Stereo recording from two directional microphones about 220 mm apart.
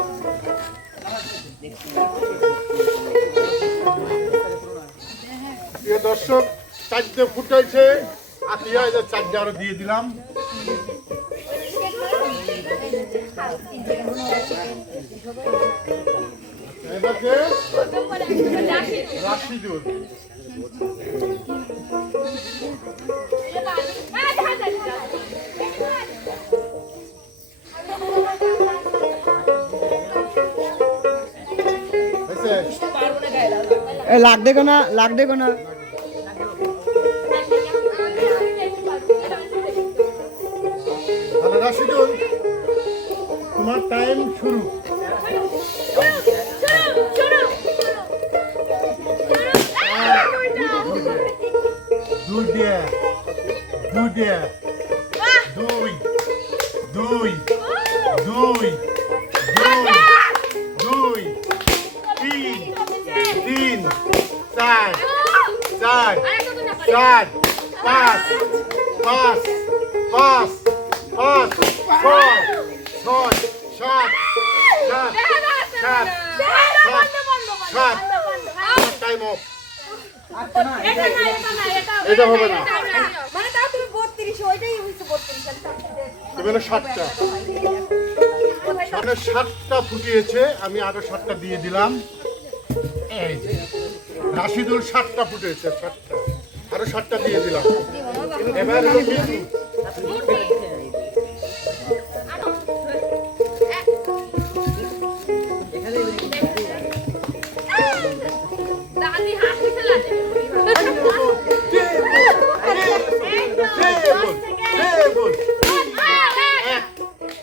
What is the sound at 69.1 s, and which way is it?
Music, 5° left (ahead or behind).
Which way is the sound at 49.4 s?
5° right (ahead or behind).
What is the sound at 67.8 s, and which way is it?
Children playing, 5° left (ahead or behind).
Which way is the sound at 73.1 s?
Centre (ahead or behind).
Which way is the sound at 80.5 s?
5° right (ahead or behind).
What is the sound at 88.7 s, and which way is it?
Speech, centre (ahead or behind).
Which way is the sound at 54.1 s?
15° right (ahead or behind).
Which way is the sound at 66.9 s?
5° left (ahead or behind).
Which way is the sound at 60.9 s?
5° left (ahead or behind).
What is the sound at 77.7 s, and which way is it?
Speech, centre (ahead or behind).